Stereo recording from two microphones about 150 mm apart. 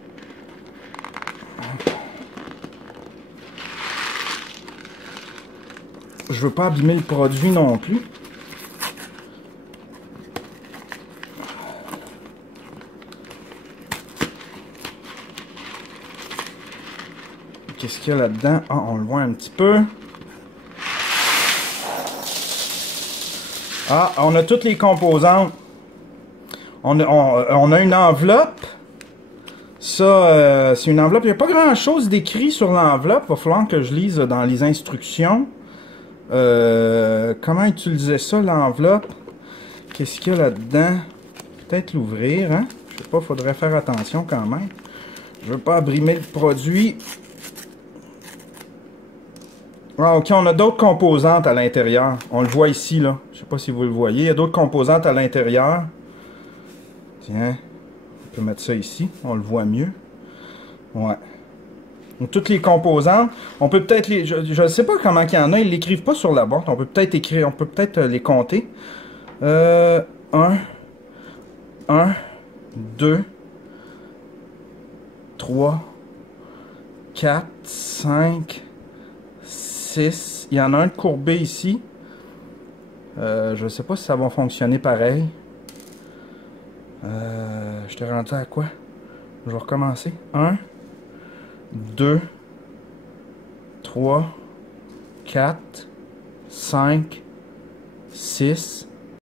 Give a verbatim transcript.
Je veux pas abîmer le produit non plus. Qu'est-ce qu'il y a là-dedans? Ah, on le voit un petit peu. Ah, on a toutes les composantes. On a, on, on a une enveloppe. Ça, euh, c'est une enveloppe. Il n'y a pas grand-chose d'écrit sur l'enveloppe. Il va falloir que je lise dans les instructions. Euh, comment utiliser ça, l'enveloppe? Qu'est-ce qu'il y a là-dedans? Peut-être l'ouvrir, hein? Je sais pas, il faudrait faire attention quand même. Je veux pas abîmer le produit. Ah, ok, on a d'autres composantes à l'intérieur. On le voit ici, là. Je sais pas si vous le voyez. Il y a d'autres composantes à l'intérieur. Tiens, on peut mettre ça ici. On le voit mieux. Ouais. Donc, toutes les composantes. On peut peut-être les... Je ne sais pas comment il y en a. Ils ne l'écrivent pas sur la boîte. On peut peut-être écrire... On peut peut-être les compter. Euh... Un. Un. Deux. Trois. Quatre. Cinq. six. Il y en a un de courbé ici. Euh, je ne sais pas si ça va fonctionner pareil. Euh, je t'ai rendu à quoi? Je vais recommencer. un, deux, trois, quatre, cinq, six,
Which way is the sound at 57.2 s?
40° left (ahead or behind).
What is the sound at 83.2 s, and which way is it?
Speech, 35° left (ahead or behind).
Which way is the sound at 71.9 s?
40° left (ahead or behind).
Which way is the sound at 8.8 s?
15° right (ahead or behind).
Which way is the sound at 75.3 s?
35° left (ahead or behind).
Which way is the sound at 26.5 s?
35° left (ahead or behind).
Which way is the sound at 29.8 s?
35° left (ahead or behind).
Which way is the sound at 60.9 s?
35° left (ahead or behind).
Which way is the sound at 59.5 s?
35° left (ahead or behind).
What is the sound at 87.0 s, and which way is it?
Speech, 40° left (ahead or behind).